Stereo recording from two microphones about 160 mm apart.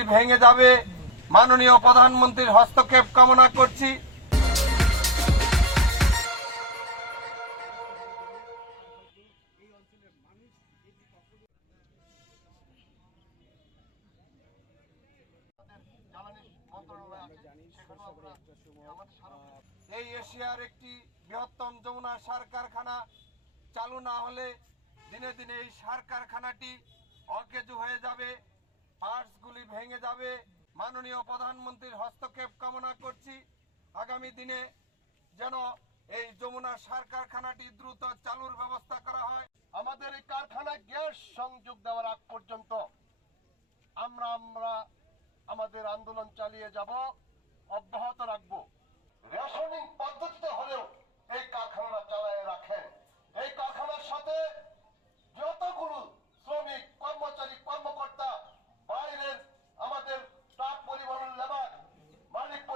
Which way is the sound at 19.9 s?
40° right (ahead or behind).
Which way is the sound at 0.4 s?
40° right (ahead or behind).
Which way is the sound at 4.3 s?
Centre (ahead or behind).